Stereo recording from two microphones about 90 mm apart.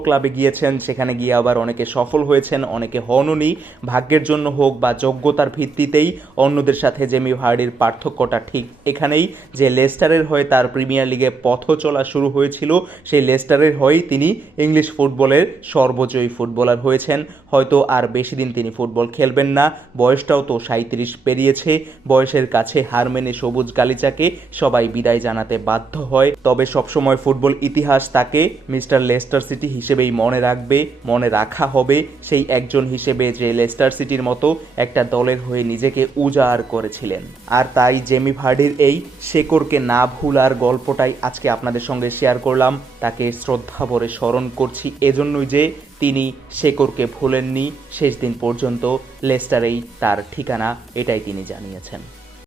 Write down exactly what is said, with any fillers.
ক্লাবে গিয়েছেন, সেখানে গিয়ে আবার অনেকে সফল হয়েছেন, অনেকে হননি। ভাগ্যের জন্য হোক বা যোগ্যতার ভিত্তিতেই অন্যদের সাথে জেমি ভার্ডির পার্থক্যটা ঠিক এখানেই যে লেস্টারের হয়ে তার প্রিমিয়ার লিগে পথ চলা শুরু হয়েছিল, সেই লেস্টারের হয়েই তিনি ইংলিশ ফুটবলের সর্বজয়ী ফুটবলার হয়েছেন। হয়তো আর বেশি দিন তিনি ফুটবল খেলবেন না, বয়সটাও তো সাঁইত্রিশ পেরিয়েছে। বয়সের কাছে হার মেনে সবুজ গালিচাকে সবাই বিদায় জানাতে বাধ্য হয়। তবে সবসময় ফুটবল ইতিহাস তাকে মিস্টার লেস্টার সিটি হিসেবেই মনে রাখবে, মনে রাখা হবে সেই একজন হিসেবে যে লেস্টার সিটির মতো একটা দলের হয়ে নিজেকে উজাড় করেছিলেন। আর তাই জেমি ভার্ডির এই শেকড়কে না ভুলার গল্পটাই আজকে আপনাদের সঙ্গে শেয়ার করলাম। তাকে শ্রদ্ধা ভরে স্মরণ করছি এজন্যই যে তিনি শেকড়কে ভুলেননি, শেষ দিন পর্যন্ত লেস্টারেই তার ঠিকানা, এটাই তিনি জানিয়েছেন।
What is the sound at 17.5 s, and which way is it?
Speech, 20° right (ahead or behind).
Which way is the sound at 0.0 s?
25° right (ahead or behind).